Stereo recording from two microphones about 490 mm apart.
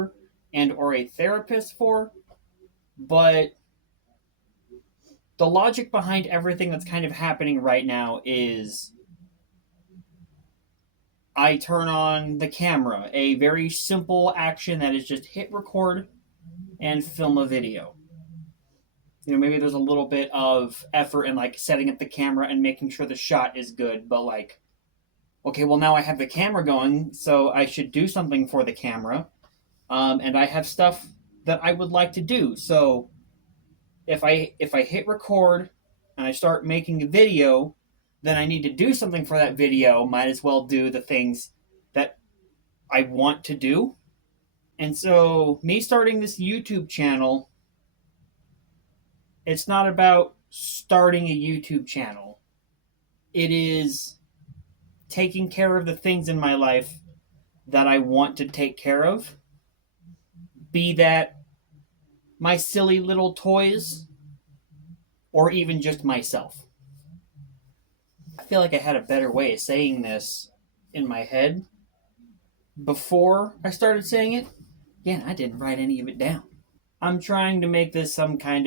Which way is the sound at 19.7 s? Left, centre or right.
Left.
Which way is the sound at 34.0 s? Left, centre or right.
Left.